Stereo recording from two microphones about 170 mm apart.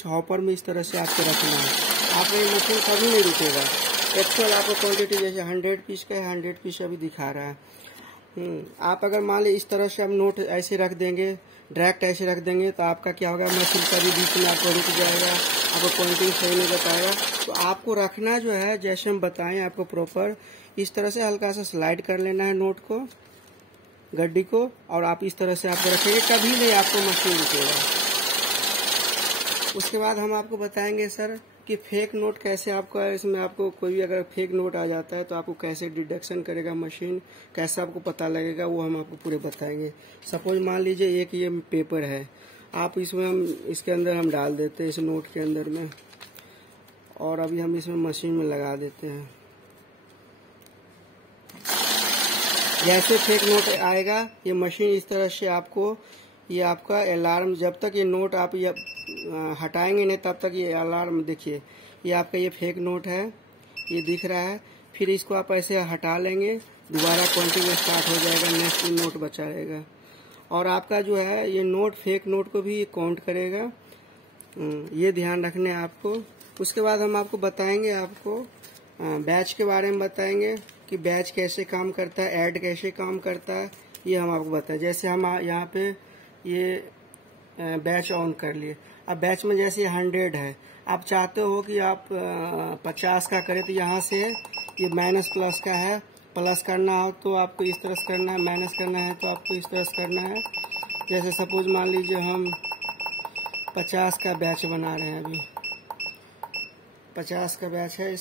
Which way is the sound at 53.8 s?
35° right (ahead or behind).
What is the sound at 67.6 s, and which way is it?
Speech, 10° right (ahead or behind).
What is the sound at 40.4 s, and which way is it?
Speech, 60° right (ahead or behind).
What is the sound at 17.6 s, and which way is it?
Speech, 35° right (ahead or behind).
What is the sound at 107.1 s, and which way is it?
Speech, 55° right (ahead or behind).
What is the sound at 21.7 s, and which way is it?
Speech, 40° right (ahead or behind).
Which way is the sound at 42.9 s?
10° right (ahead or behind).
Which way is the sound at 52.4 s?
5° right (ahead or behind).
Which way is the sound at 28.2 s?
5° right (ahead or behind).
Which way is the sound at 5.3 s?
30° right (ahead or behind).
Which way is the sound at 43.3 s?
30° right (ahead or behind).